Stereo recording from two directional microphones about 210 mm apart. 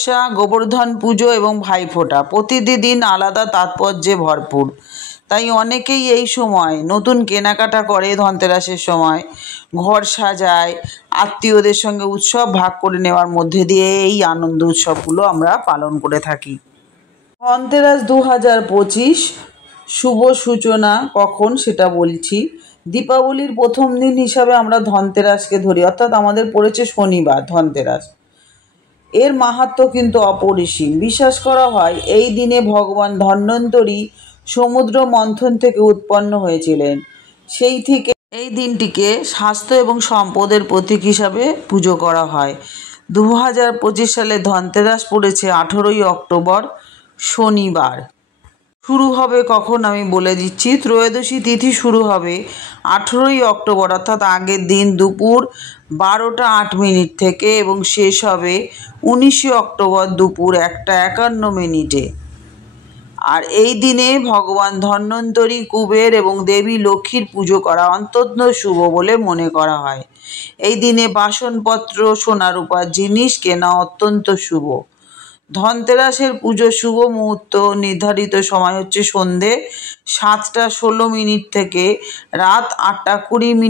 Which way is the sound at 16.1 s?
5° left (ahead or behind).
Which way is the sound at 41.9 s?
15° left (ahead or behind).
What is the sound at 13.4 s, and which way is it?
Speech, 10° left (ahead or behind).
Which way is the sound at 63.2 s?
15° left (ahead or behind).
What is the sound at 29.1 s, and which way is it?
A man's voice, 20° left (ahead or behind).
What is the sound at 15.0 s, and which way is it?
Speech, 30° left (ahead or behind).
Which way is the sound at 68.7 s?
25° left (ahead or behind).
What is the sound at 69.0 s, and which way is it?
A man's voice, 10° left (ahead or behind).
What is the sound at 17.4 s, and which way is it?
Speech, 20° left (ahead or behind).